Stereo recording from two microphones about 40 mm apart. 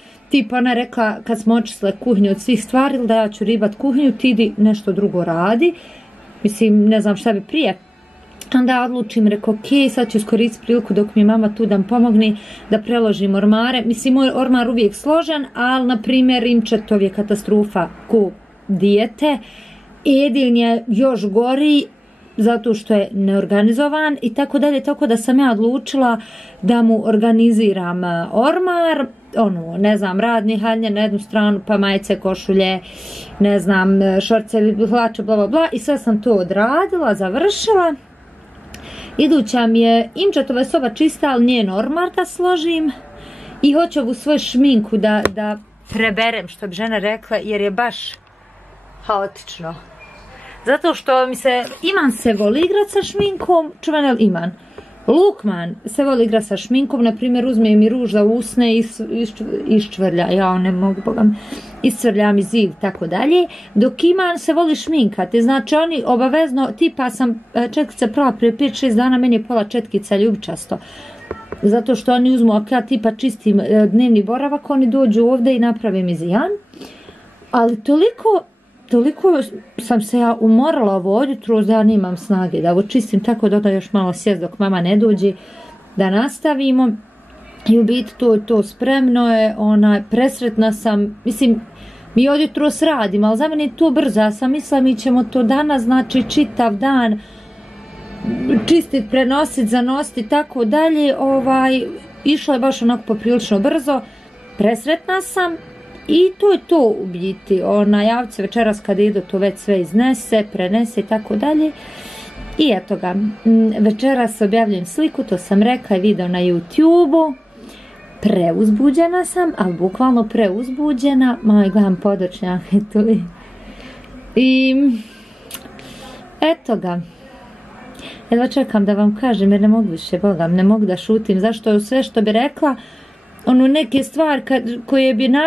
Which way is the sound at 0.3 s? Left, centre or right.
Centre.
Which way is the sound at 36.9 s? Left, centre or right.
Centre.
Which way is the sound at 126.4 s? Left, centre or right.
Centre.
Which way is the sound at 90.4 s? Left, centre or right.
Centre.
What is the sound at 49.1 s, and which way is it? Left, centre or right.
Speech, centre.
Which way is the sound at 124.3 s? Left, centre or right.
Centre.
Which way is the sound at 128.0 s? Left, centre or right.
Centre.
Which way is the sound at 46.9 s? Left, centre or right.
Left.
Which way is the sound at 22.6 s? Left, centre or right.
Centre.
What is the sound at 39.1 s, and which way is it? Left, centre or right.
A woman's voice, centre.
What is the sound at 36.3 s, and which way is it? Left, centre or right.
Speech, centre.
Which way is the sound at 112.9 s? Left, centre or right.
Centre.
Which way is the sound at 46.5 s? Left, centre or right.
Centre.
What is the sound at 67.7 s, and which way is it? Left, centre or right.
Speech, centre.